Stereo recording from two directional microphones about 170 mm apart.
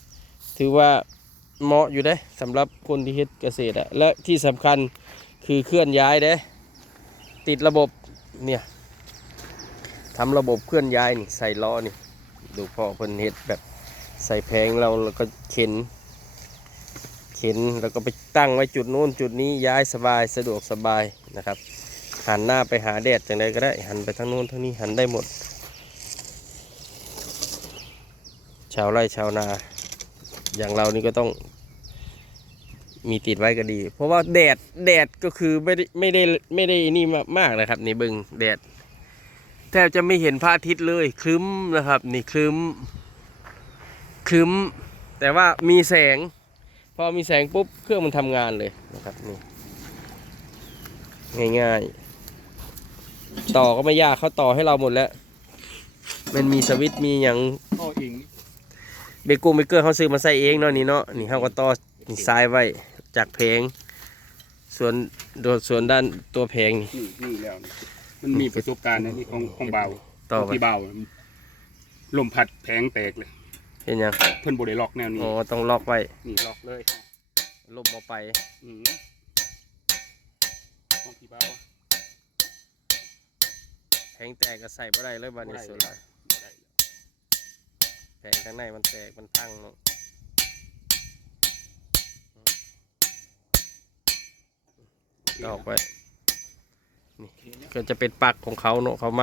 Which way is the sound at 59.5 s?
10° left (ahead or behind).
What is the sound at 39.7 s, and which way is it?
Speech, 10° left (ahead or behind).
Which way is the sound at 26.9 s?
40° left (ahead or behind).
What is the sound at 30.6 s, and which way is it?
Speech, 15° left (ahead or behind).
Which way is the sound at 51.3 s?
15° left (ahead or behind).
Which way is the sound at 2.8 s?
45° left (ahead or behind).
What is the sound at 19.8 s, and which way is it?
Speech, 15° left (ahead or behind).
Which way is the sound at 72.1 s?
90° left.